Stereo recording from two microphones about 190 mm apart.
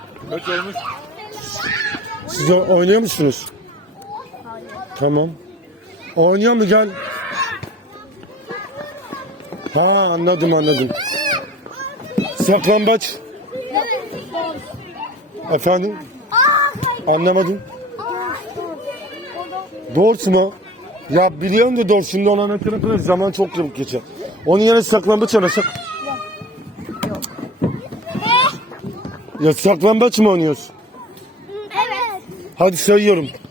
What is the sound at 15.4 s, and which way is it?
Speech, 40° right (ahead or behind).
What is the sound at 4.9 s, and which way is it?
Speech, 70° right (ahead or behind).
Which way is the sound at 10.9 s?
20° right (ahead or behind).